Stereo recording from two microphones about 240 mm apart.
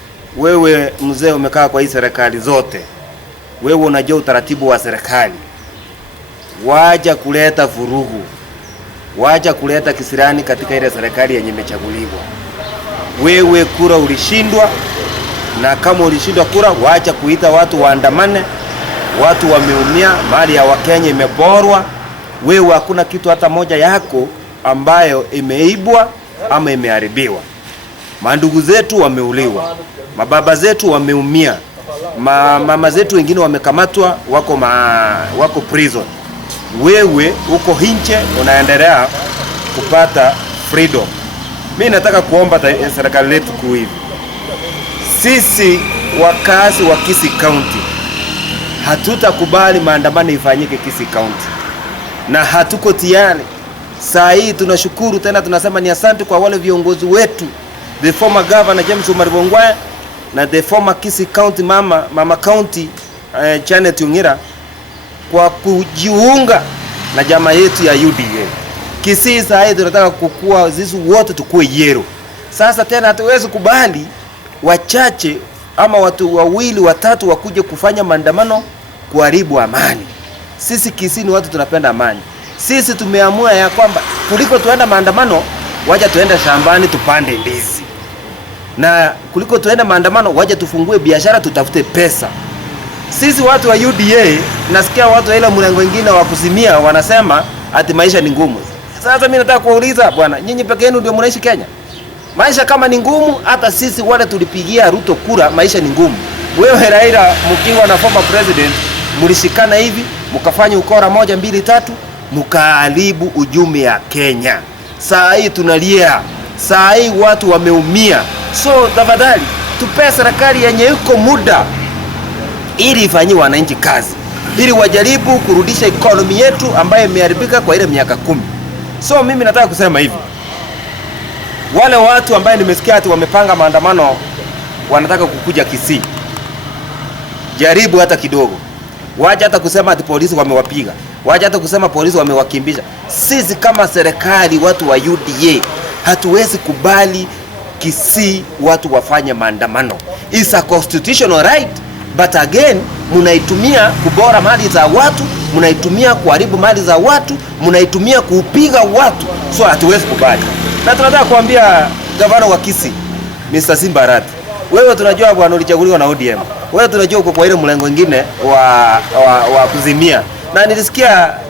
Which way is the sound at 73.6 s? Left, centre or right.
Centre.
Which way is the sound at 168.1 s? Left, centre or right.
Centre.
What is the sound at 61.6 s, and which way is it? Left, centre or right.
Speech, centre.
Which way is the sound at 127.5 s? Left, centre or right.
Centre.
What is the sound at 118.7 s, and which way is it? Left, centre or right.
Speech, centre.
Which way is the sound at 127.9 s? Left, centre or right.
Centre.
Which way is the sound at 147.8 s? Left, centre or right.
Centre.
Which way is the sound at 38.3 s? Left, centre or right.
Centre.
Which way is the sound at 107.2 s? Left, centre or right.
Centre.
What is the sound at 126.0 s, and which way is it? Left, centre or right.
Speech, right.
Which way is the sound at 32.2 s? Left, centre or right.
Centre.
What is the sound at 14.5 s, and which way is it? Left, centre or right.
Vehicle, centre.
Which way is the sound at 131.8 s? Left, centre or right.
Centre.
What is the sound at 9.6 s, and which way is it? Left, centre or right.
Speech, centre.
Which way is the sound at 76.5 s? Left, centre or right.
Centre.